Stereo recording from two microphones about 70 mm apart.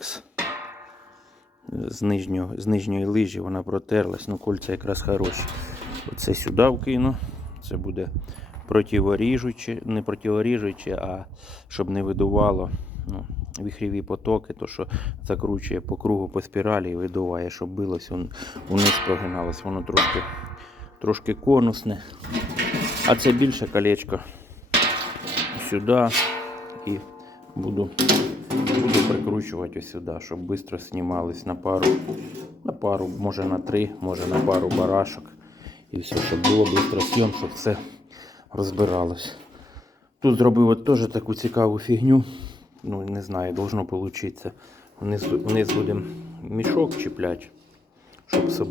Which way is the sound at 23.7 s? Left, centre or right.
Right.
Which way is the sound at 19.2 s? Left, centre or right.
Centre.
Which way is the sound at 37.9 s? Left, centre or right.
Right.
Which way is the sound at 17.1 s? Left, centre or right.
Right.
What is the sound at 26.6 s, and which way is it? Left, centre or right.
Music, right.